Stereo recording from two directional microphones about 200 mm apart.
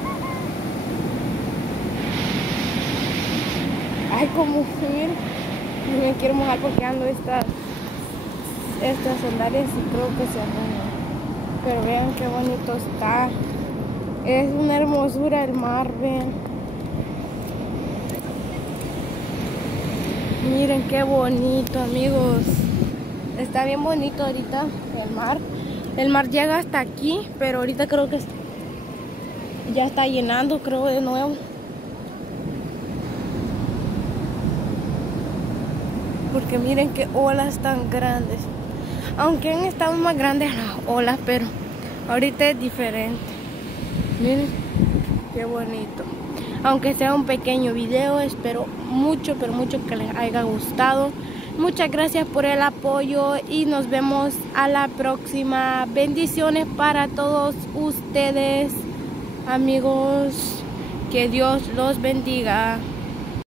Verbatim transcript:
Ay, como miren, no me quiero mojar porque ando estas estas sandalias y creo que se arruinan. Pero vean qué bonito está. Es una hermosura el mar, vean. Miren qué bonito, amigos. Está bien bonito ahorita el mar. El mar llega hasta aquí, pero ahorita creo que ya está llenando, creo, de nuevo. Porque miren qué olas tan grandes. Aunque han estado más grandes las olas, pero ahorita es diferente. Miren qué bonito. Aunque sea un pequeño video, espero mucho, pero mucho que les haya gustado. Muchas gracias por el apoyo y nos vemos a la próxima. Bendiciones para todos ustedes, amigos. Que Dios los bendiga.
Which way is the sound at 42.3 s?
5° left (ahead or behind).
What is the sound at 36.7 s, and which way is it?
A woman's voice, 10° right (ahead or behind).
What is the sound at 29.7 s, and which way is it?
A woman's voice, 35° left (ahead or behind).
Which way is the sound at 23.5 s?
5° left (ahead or behind).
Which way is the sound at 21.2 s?
5° left (ahead or behind).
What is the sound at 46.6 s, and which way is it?
Speech, 5° left (ahead or behind).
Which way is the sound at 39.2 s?
10° left (ahead or behind).